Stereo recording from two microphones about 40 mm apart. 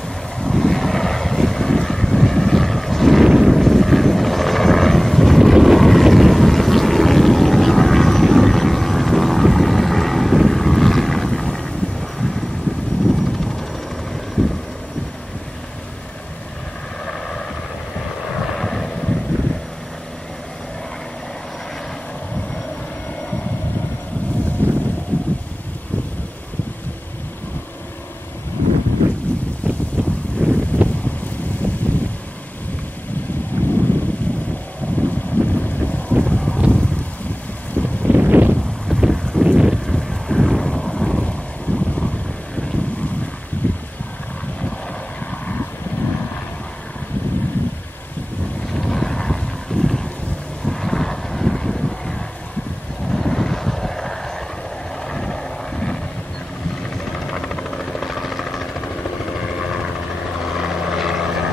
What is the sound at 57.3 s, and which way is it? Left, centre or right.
Helicopter, left.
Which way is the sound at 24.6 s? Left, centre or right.
Left.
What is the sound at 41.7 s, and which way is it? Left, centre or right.
Boat, left.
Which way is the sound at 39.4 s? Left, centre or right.
Left.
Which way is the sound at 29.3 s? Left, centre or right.
Left.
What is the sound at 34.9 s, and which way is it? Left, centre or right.
Boat, left.